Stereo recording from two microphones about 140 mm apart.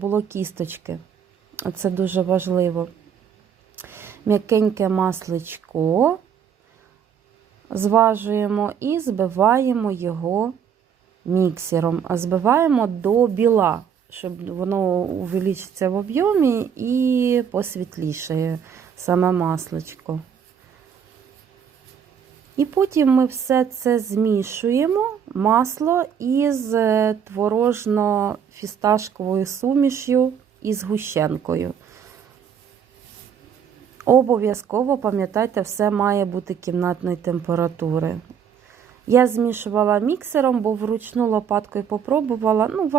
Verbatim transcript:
було кісточки. Це дуже важливо. М'якеньке масличко зважуємо і збиваємо його міксером. Збиваємо до біла, щоб воно увеличиться в об'ємі і посвітлішає саме масличко. І потім ми все це змішуємо, масло із творожно-фісташковою сумішю і згущенкою. Обов'язково, пам'ятайте, все має бути кімнатної температури. Я змішувала міксером, бо вручну лопаткою попробувала. Ну,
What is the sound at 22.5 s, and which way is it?
Speech, 20° right (ahead or behind).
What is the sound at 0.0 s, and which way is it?
A woman's voice, 15° right (ahead or behind).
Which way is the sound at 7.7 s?
15° right (ahead or behind).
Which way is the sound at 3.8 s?
15° right (ahead or behind).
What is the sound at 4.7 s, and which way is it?
A woman's voice, 15° right (ahead or behind).